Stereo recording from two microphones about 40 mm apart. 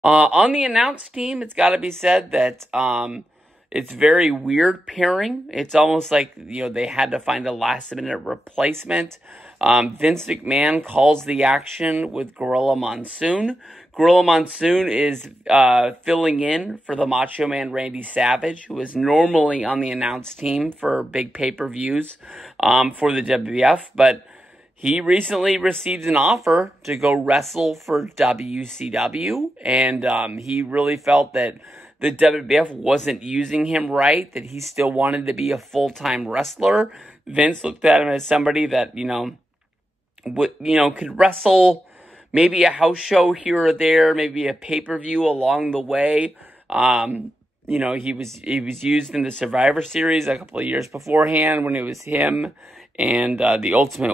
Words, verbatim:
Uh, on the announced team, it's got to be said that um, it's very weird pairing. It's almost like, you know, they had to find a last-minute replacement. Um, Vince McMahon calls the action with Gorilla Monsoon. Gorilla Monsoon is uh, filling in for the Macho Man Randy Savage, who is normally on the announced team for big pay-per-views um, for the W W F, but he recently received an offer to go wrestle for W C W, and um, he really felt that the W W F wasn't using him right, that he still wanted to be a full-time wrestler. Vince looked at him as somebody that, you know, would, you know, could wrestle maybe a house show here or there, maybe a pay-per-view along the way. Um, you know, he was he was used in the Survivor Series a couple of years beforehand when it was him and uh, the Ultimate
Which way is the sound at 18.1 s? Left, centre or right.
Right.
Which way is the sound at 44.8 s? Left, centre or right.
Right.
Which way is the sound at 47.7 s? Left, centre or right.
Right.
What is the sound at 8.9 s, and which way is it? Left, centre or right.
Speech, right.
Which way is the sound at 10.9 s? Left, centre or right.
Right.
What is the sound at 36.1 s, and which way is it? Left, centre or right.
Speech, right.